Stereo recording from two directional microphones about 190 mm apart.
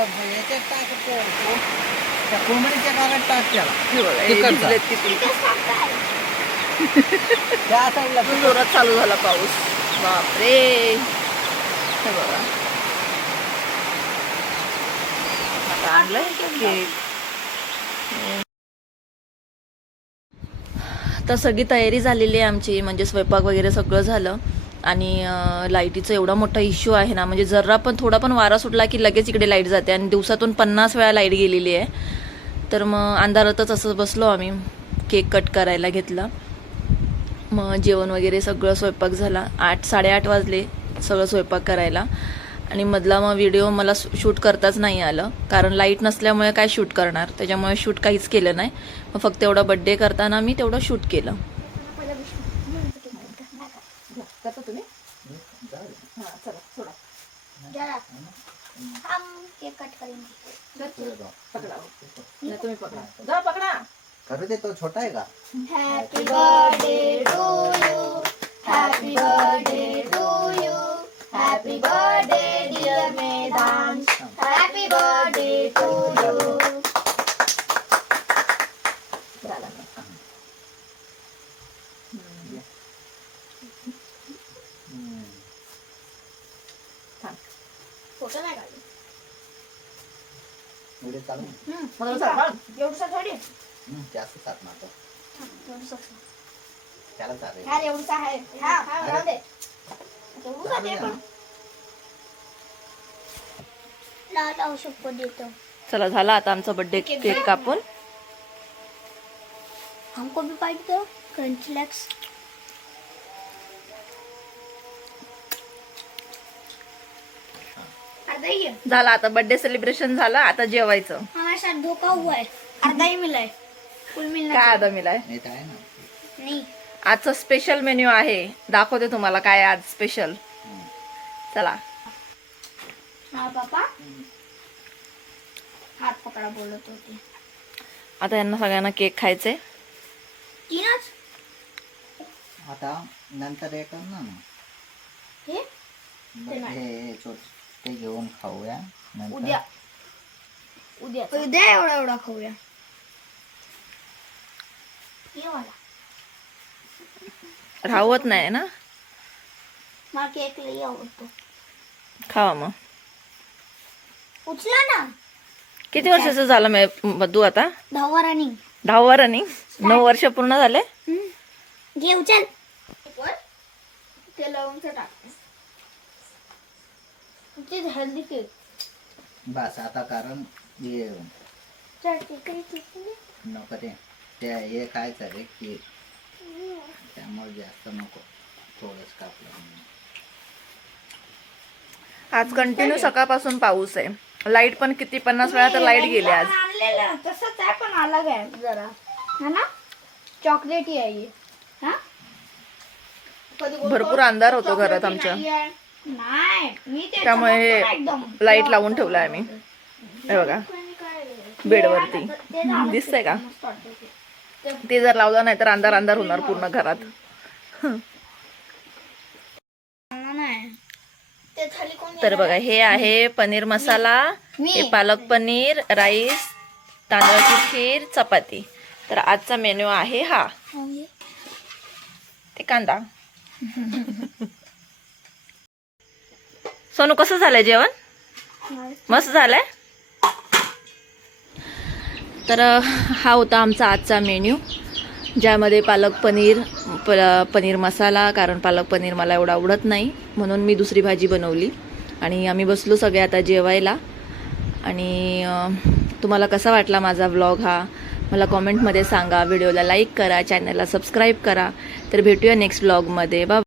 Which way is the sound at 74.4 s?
20° right (ahead or behind).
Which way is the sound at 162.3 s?
10° left (ahead or behind).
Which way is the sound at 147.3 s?
Centre (ahead or behind).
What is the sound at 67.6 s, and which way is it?
Music, 15° right (ahead or behind).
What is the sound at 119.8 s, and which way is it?
A woman's voice, 5° left (ahead or behind).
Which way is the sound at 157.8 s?
5° left (ahead or behind).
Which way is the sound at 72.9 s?
20° right (ahead or behind).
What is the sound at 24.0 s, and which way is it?
Speech, 5° right (ahead or behind).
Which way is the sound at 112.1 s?
50° left (ahead or behind).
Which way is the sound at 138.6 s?
10° left (ahead or behind).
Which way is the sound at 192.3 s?
Centre (ahead or behind).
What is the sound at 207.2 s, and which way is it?
A woman's voice, centre (ahead or behind).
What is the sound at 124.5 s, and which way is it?
A woman's voice, 15° right (ahead or behind).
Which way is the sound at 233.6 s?
55° left (ahead or behind).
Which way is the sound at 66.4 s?
35° right (ahead or behind).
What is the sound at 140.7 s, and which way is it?
A child's voice, 70° left (ahead or behind).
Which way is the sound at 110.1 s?
15° left (ahead or behind).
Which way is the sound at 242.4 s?
Centre (ahead or behind).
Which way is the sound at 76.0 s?
10° right (ahead or behind).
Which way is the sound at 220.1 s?
50° left (ahead or behind).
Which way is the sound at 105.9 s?
5° left (ahead or behind).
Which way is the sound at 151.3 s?
45° left (ahead or behind).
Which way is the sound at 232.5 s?
Centre (ahead or behind).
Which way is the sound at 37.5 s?
Centre (ahead or behind).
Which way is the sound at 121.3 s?
50° left (ahead or behind).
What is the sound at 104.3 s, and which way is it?
A woman's voice, centre (ahead or behind).